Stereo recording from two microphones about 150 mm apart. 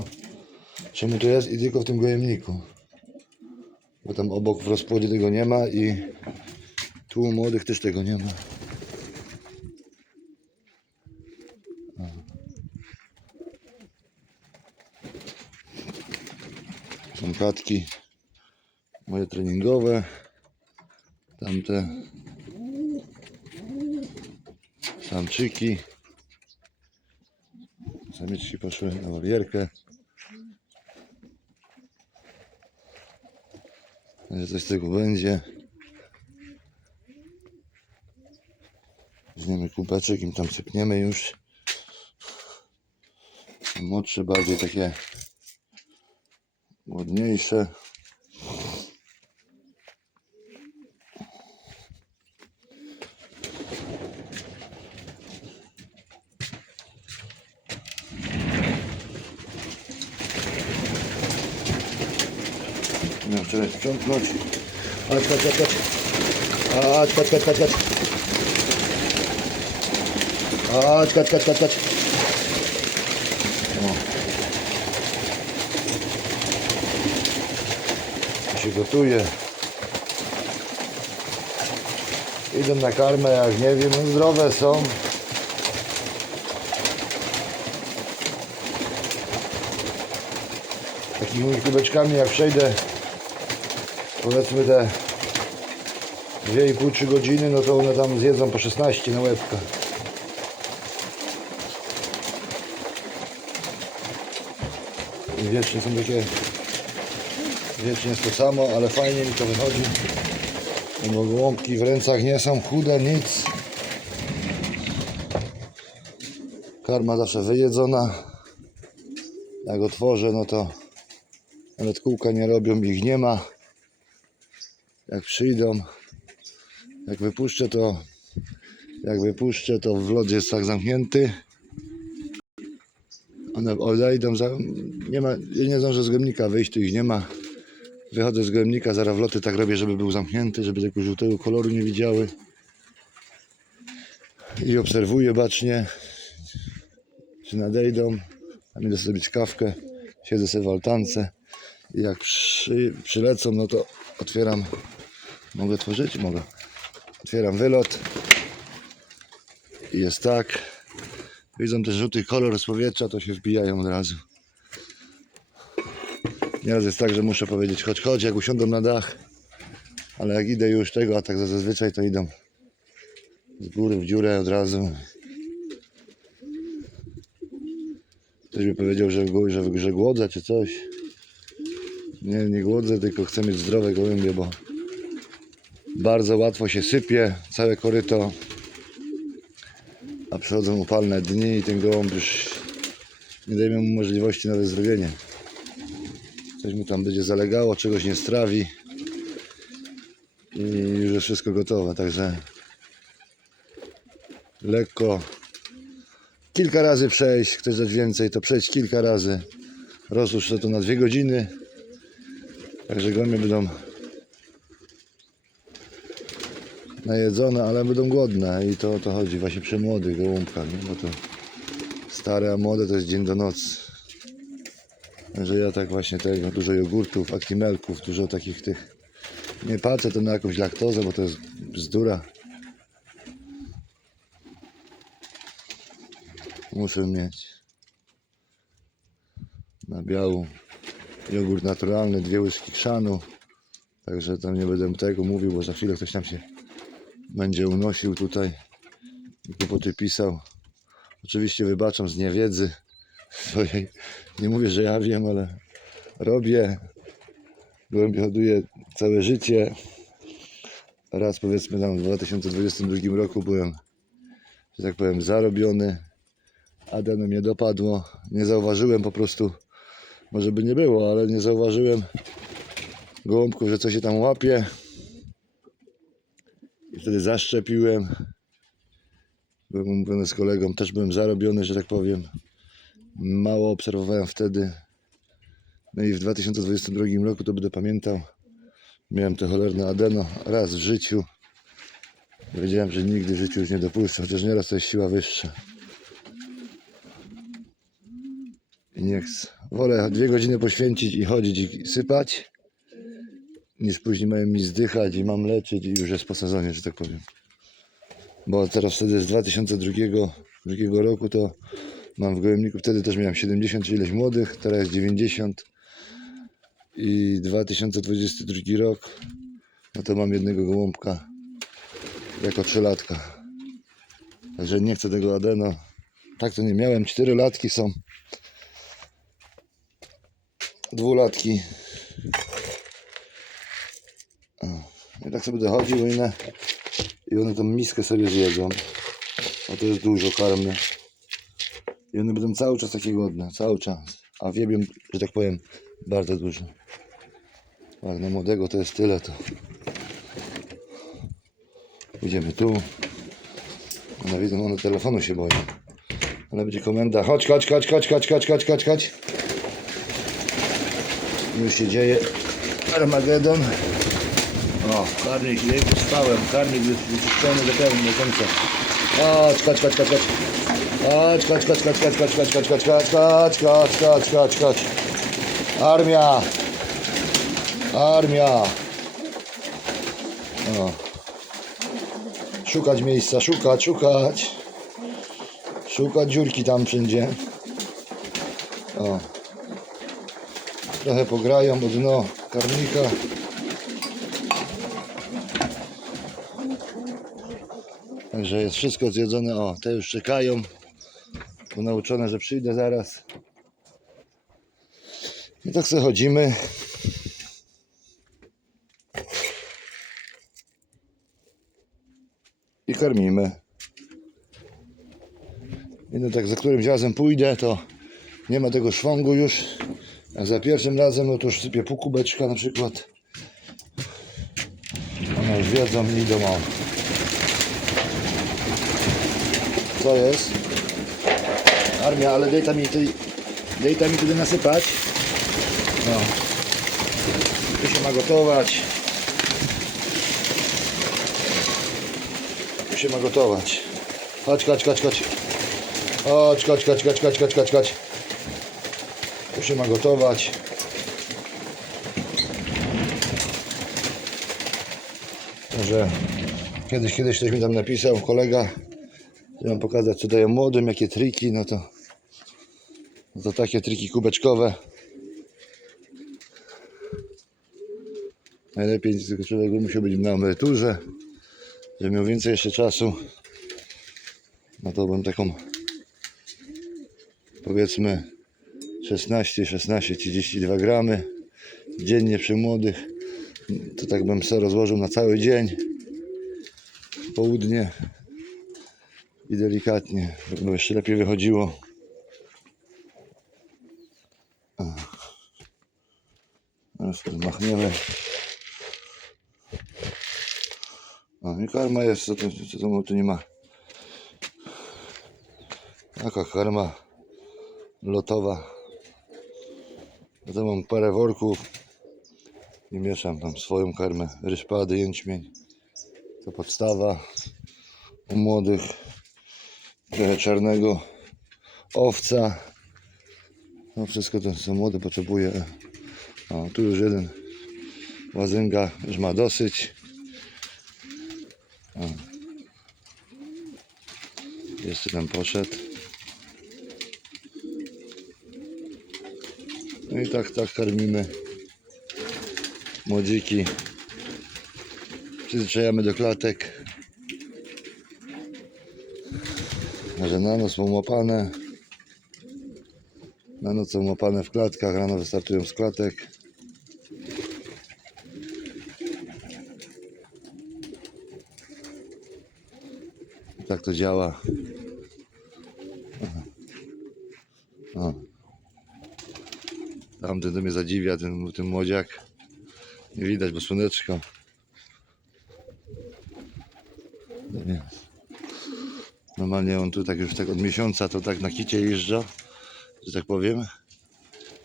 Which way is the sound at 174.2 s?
5° left (ahead or behind).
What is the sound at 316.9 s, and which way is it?
Speech, 40° left (ahead or behind).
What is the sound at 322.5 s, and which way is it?
Speech, 30° left (ahead or behind).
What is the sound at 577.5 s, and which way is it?
Pigeon, 15° left (ahead or behind).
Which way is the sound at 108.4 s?
5° left (ahead or behind).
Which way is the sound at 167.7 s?
5° right (ahead or behind).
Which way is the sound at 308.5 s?
30° left (ahead or behind).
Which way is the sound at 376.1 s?
10° left (ahead or behind).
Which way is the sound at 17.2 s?
25° left (ahead or behind).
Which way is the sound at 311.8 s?
35° left (ahead or behind).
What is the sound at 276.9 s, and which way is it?
Speech, 50° left (ahead or behind).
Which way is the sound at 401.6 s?
15° left (ahead or behind).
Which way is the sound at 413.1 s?
30° left (ahead or behind).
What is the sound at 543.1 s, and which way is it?
Speech, 20° left (ahead or behind).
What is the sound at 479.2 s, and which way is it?
Speech, 15° left (ahead or behind).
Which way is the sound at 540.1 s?
5° left (ahead or behind).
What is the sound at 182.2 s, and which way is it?
Speech, 10° left (ahead or behind).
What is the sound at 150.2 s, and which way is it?
Speech, 5° left (ahead or behind).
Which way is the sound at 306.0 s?
5° left (ahead or behind).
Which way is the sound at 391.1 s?
5° left (ahead or behind).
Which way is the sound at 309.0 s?
50° left (ahead or behind).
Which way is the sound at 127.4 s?
40° left (ahead or behind).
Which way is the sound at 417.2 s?
10° left (ahead or behind).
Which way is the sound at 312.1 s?
25° left (ahead or behind).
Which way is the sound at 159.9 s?
30° left (ahead or behind).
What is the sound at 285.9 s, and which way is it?
Speech, 25° left (ahead or behind).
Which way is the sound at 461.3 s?
30° left (ahead or behind).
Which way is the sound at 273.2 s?
30° left (ahead or behind).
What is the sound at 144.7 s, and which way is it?
Speech, 50° left (ahead or behind).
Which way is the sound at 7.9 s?
45° left (ahead or behind).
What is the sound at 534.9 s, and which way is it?
Speech, 10° left (ahead or behind).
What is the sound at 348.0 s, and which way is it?
Speech, 35° left (ahead or behind).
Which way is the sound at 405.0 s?
35° left (ahead or behind).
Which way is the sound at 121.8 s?
25° left (ahead or behind).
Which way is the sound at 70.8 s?
20° left (ahead or behind).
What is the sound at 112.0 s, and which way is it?
Speech, 40° left (ahead or behind).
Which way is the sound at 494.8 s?
20° left (ahead or behind).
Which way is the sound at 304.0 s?
35° left (ahead or behind).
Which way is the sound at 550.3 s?
30° left (ahead or behind).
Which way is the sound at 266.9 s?
50° left (ahead or behind).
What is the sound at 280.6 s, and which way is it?
Speech, 35° left (ahead or behind).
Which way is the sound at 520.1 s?
45° left (ahead or behind).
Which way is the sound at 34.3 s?
25° left (ahead or behind).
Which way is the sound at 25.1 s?
5° left (ahead or behind).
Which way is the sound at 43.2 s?
45° left (ahead or behind).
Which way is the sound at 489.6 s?
30° left (ahead or behind).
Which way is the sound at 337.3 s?
20° left (ahead or behind).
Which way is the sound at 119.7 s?
25° left (ahead or behind).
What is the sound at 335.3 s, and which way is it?
Speech, 20° left (ahead or behind).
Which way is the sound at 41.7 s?
35° left (ahead or behind).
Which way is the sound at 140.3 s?
10° right (ahead or behind).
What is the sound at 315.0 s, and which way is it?
Speech, 10° left (ahead or behind).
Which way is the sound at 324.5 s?
35° left (ahead or behind).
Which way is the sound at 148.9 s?
30° left (ahead or behind).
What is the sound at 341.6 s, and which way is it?
Speech, 20° left (ahead or behind).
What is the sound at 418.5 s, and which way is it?
Speech, 30° left (ahead or behind).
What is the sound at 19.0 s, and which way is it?
Speech, 5° left (ahead or behind).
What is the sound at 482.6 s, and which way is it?
A man's voice, 5° right (ahead or behind).